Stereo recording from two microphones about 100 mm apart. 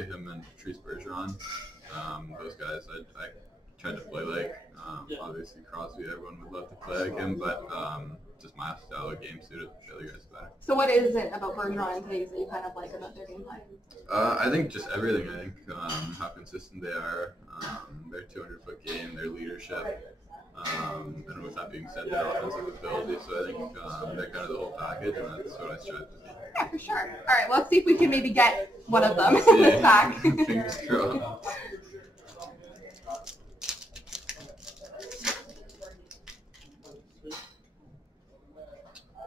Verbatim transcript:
Him and Patrice Bergeron, um, those guys I, I tried to play like. Um, obviously Crosby, everyone would love to play like him, but um, just my style of game suited the other guys better. So what is it about Bergeron and Toews that you kind of like about their game play? Uh, I think just everything. I think um, how consistent they are, um, their two hundred foot game, their leadership, um, and with that being said, their offensive ability. So I think um, they're kind of the whole package, and that's what I strive to be. Yeah, for sure. All right, let's see if we can maybe get one of them in this pack. Fingers crossed.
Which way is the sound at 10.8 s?
15° left (ahead or behind).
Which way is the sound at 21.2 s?
5° right (ahead or behind).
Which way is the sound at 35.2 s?
5° right (ahead or behind).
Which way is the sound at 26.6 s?
20° left (ahead or behind).